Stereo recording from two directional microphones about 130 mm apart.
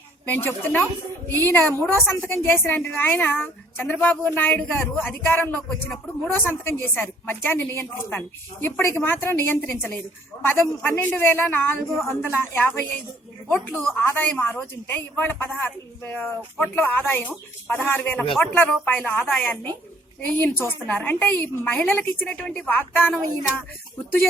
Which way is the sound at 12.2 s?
15° left (ahead or behind).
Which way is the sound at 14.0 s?
15° left (ahead or behind).